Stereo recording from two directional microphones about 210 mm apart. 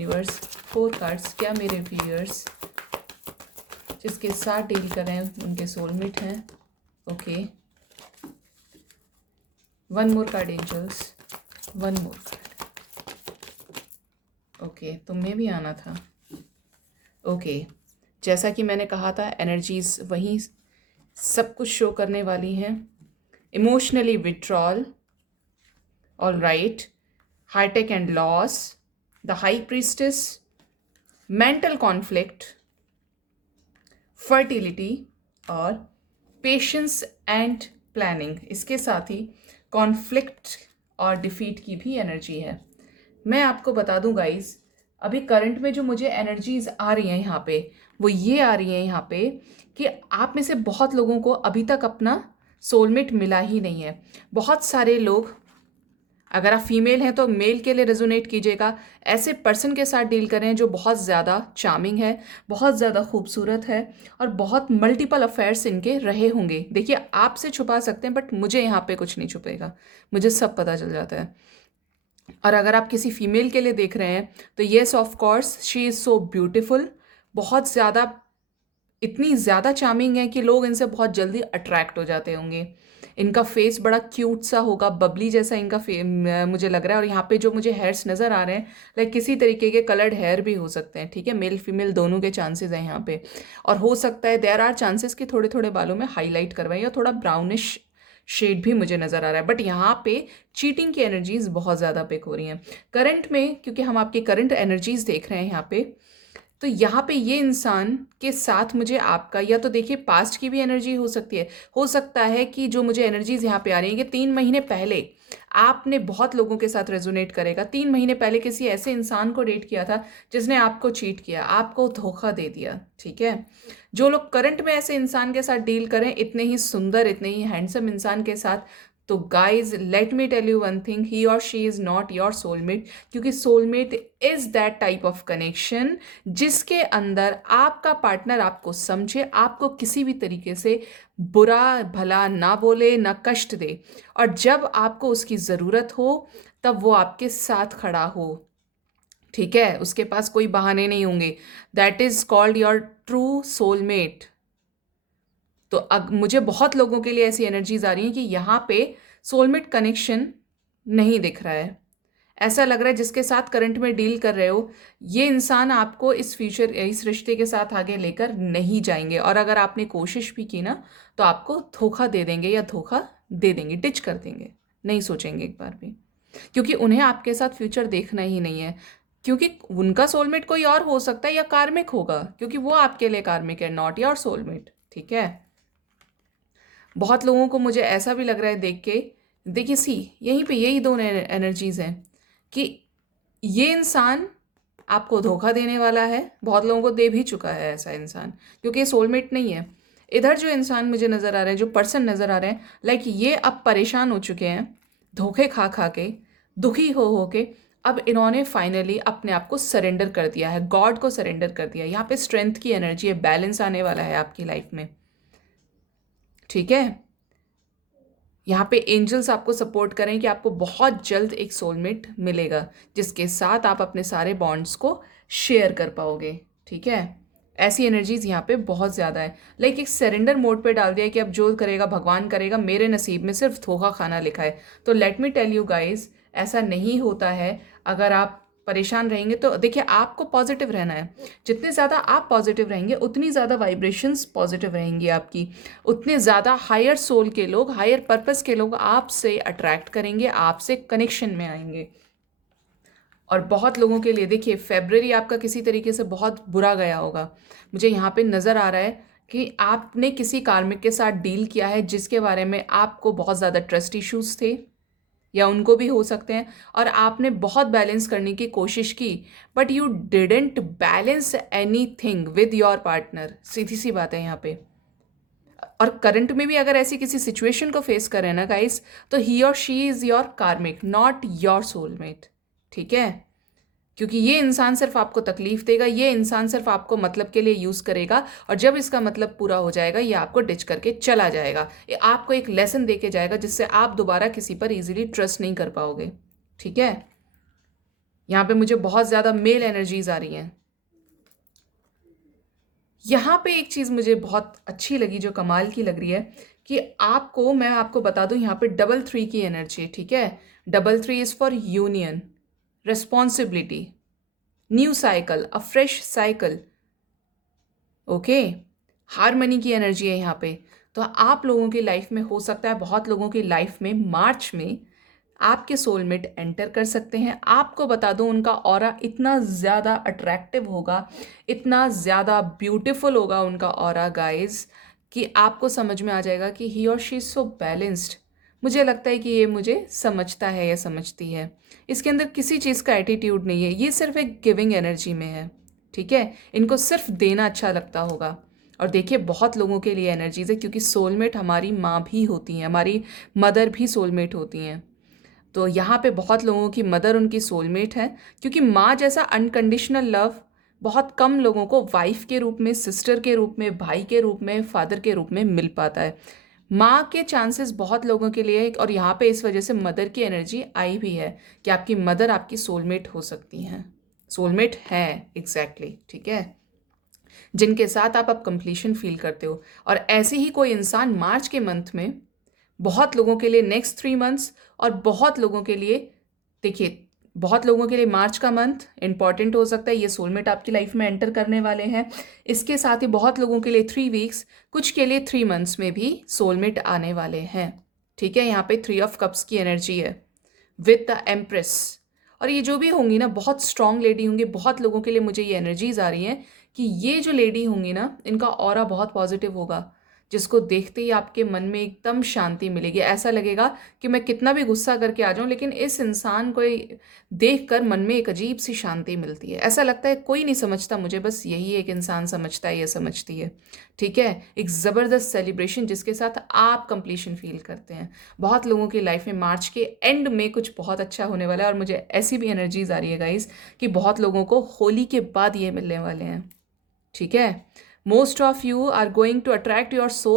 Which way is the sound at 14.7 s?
50° right (ahead or behind).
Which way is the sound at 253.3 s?
50° right (ahead or behind).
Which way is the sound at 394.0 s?
45° right (ahead or behind).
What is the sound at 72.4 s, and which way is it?
Speech, 50° right (ahead or behind).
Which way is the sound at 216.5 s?
50° right (ahead or behind).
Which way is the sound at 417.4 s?
45° right (ahead or behind).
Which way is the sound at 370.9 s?
50° right (ahead or behind).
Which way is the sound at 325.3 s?
50° right (ahead or behind).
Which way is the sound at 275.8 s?
50° right (ahead or behind).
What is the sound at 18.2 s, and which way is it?
A woman's voice, 35° right (ahead or behind).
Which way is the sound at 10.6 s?
20° right (ahead or behind).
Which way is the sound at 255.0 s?
45° right (ahead or behind).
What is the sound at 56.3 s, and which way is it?
A woman's voice, 50° right (ahead or behind).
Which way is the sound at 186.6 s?
50° right (ahead or behind).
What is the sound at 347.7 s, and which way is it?
Speech, 50° right (ahead or behind).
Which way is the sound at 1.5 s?
20° right (ahead or behind).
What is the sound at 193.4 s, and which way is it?
Speech, 45° right (ahead or behind).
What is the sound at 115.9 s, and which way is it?
A woman's voice, 45° right (ahead or behind).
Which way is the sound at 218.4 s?
45° right (ahead or behind).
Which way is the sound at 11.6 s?
25° right (ahead or behind).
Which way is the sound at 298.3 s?
50° right (ahead or behind).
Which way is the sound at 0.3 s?
30° right (ahead or behind).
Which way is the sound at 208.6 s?
50° right (ahead or behind).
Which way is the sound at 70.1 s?
50° right (ahead or behind).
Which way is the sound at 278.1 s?
45° right (ahead or behind).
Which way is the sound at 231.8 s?
50° right (ahead or behind).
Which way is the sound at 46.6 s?
50° right (ahead or behind).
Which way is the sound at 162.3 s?
45° right (ahead or behind).